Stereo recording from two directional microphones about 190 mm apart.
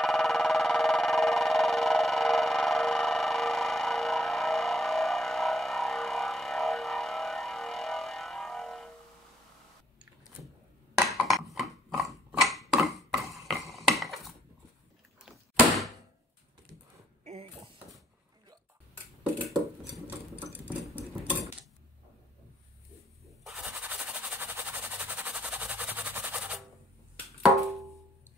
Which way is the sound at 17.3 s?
30° right (ahead or behind).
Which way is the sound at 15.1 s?
Centre (ahead or behind).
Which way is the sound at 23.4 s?
5° right (ahead or behind).